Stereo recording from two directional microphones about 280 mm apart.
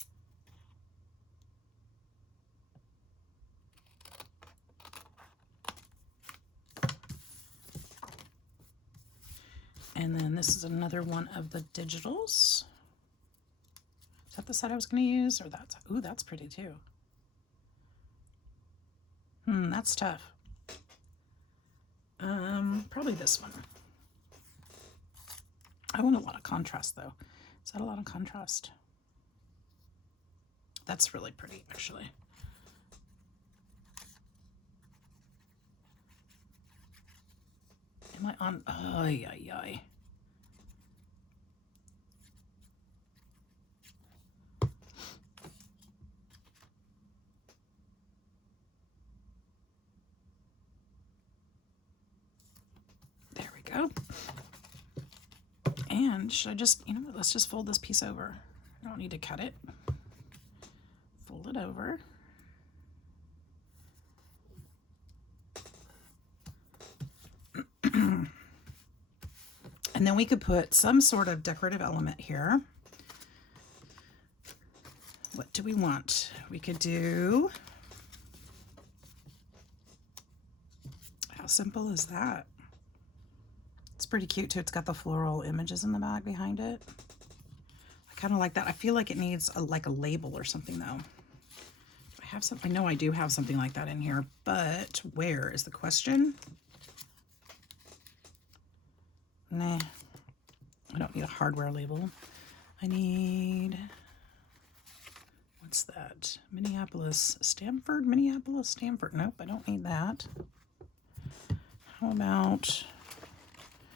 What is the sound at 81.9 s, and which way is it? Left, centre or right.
Speech, left.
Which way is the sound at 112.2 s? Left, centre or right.
Left.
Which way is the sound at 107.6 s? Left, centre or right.
Left.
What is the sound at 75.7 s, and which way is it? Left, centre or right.
Speech, left.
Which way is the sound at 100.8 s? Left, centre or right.
Left.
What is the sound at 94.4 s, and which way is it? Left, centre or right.
Speech, left.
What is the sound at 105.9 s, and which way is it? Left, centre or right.
Speech, left.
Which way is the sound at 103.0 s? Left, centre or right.
Left.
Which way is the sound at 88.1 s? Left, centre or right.
Left.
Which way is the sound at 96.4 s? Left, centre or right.
Centre.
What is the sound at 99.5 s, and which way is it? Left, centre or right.
Speech, centre.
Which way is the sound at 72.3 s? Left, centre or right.
Left.